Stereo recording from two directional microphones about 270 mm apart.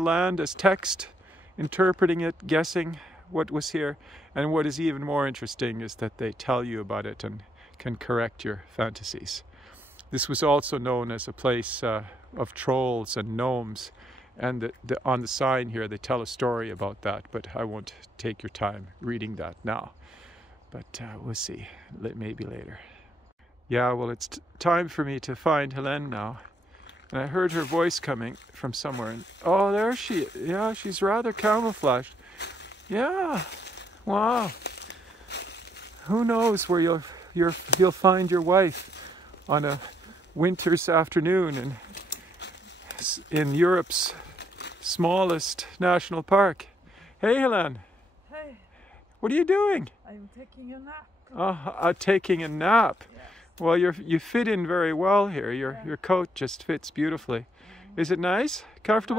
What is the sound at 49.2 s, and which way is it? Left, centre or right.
Speech, centre.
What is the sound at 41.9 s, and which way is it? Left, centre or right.
Mechanisms, left.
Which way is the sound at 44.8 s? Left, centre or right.
Centre.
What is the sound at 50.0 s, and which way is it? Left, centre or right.
Speech, centre.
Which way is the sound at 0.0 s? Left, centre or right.
Centre.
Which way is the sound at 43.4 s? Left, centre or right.
Centre.